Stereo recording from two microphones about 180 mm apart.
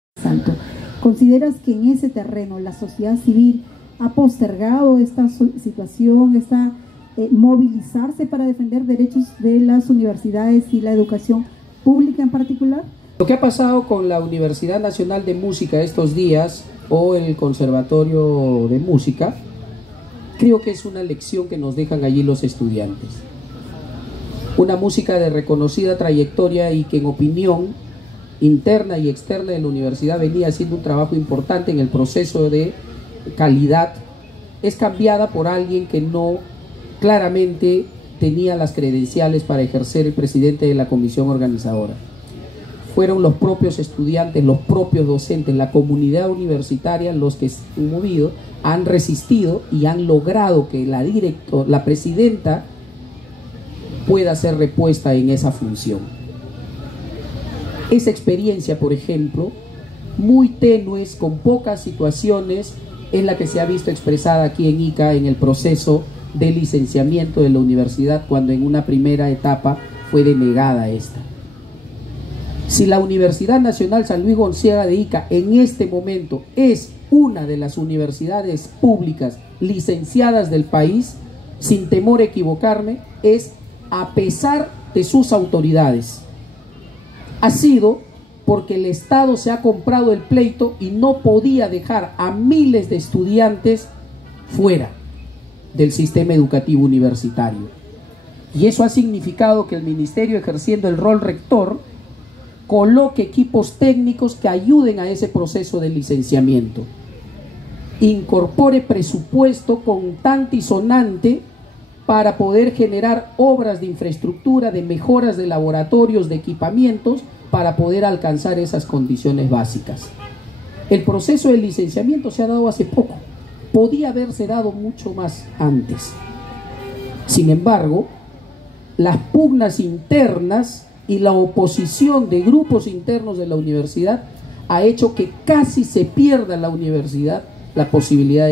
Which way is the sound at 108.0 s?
25° left (ahead or behind).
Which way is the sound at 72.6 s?
25° left (ahead or behind).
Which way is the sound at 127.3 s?
25° left (ahead or behind).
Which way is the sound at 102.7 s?
25° left (ahead or behind).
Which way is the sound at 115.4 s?
25° left (ahead or behind).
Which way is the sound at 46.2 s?
30° left (ahead or behind).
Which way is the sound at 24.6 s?
30° left (ahead or behind).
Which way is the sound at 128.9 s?
25° left (ahead or behind).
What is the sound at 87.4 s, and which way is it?
Speech, 25° left (ahead or behind).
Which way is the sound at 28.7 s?
25° left (ahead or behind).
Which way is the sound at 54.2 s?
25° left (ahead or behind).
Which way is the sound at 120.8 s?
25° left (ahead or behind).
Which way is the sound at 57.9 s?
25° left (ahead or behind).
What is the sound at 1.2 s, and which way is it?
A woman's voice, 25° left (ahead or behind).